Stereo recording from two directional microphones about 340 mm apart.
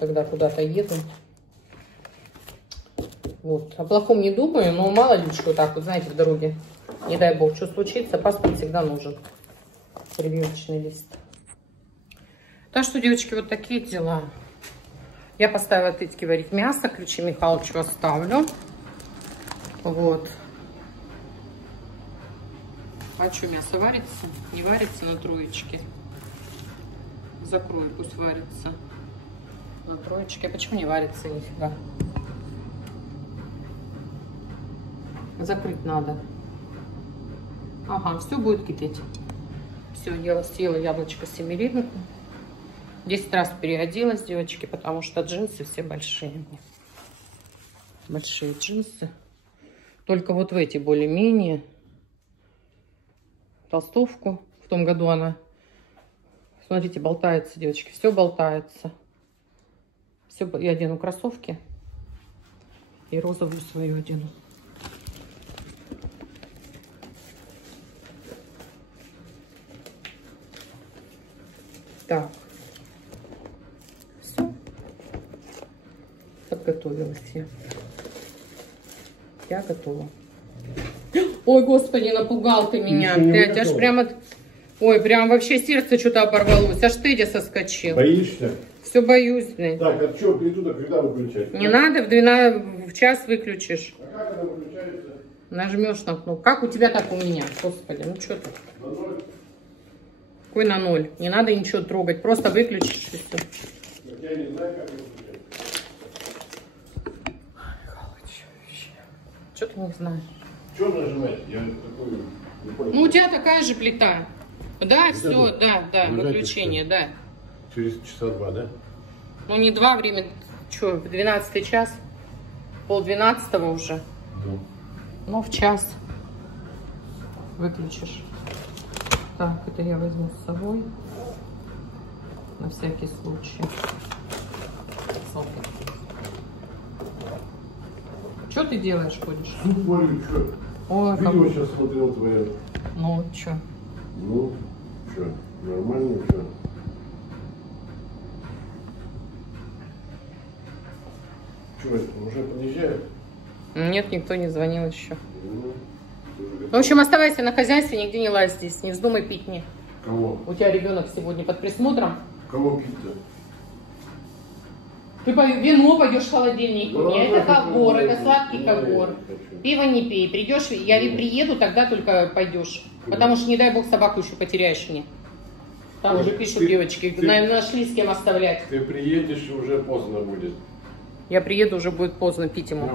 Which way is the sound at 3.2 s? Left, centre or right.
Centre.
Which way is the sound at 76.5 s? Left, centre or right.
Centre.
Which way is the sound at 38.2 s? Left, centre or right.
Centre.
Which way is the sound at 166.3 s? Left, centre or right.
Left.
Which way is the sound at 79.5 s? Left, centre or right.
Centre.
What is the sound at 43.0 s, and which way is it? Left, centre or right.
Speech, centre.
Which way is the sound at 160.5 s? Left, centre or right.
Centre.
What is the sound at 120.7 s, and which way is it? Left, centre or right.
Speech, centre.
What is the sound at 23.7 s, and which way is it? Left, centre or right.
Speech, right.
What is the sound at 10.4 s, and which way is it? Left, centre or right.
Speech, centre.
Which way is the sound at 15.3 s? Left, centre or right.
Centre.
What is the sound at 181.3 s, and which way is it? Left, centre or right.
Speech, centre.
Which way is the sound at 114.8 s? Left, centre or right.
Right.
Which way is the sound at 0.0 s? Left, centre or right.
Centre.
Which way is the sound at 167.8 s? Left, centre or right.
Left.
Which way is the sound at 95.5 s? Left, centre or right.
Centre.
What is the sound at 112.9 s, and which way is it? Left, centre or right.
A woman's voice, right.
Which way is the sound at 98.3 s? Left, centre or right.
Centre.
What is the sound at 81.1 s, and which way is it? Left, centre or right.
Speech, centre.